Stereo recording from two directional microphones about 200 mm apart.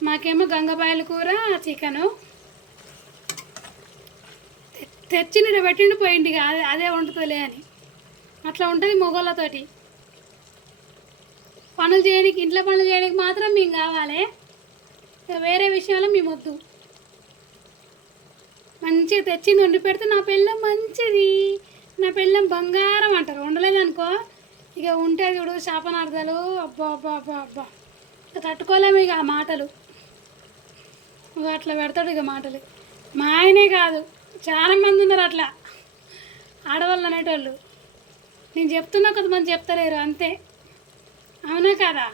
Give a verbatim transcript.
మాకేమో గంగపాయల కూర చికెను తెచ్చిండి పెట్టిండి పోయింది అదే అదే వండుతుందిలే అని అట్లా ఉంటుంది మొగోళ్ళతోటి. పనులు చేయడానికి ఇంట్లో పనులు చేయడానికి మాత్రం మేము కావాలి, వేరే విషయాల్లో మేము వద్దు. మంచిగా తెచ్చింది వండి పెడితే నా పెళ్ళం మంచిది, నా పెళ్ళం బంగారం అంటారు. వండలేదనుకో ఇక ఉంటే చూడు శాపనార్థాలు, అబ్బా అబ్బా అబ్బా అబ్బా తట్టుకోలేము ఇక ఆ మాటలు. అట్లా పెడతాడు ఇక మాటలు. మా ఆయనే కాదు చాలామంది ఉన్నారు అట్లా ఆడవాళ్ళు అనేటోళ్ళు. నేను చెప్తున్నా కొంతమంది చెప్తలేరు అంతే, అవునా కదా?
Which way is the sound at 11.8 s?
35° right (ahead or behind).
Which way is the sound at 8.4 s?
40° right (ahead or behind).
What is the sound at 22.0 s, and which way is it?
Speech, 35° right (ahead or behind).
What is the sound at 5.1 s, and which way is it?
A woman's voice, 35° right (ahead or behind).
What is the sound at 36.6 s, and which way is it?
Speech, 30° right (ahead or behind).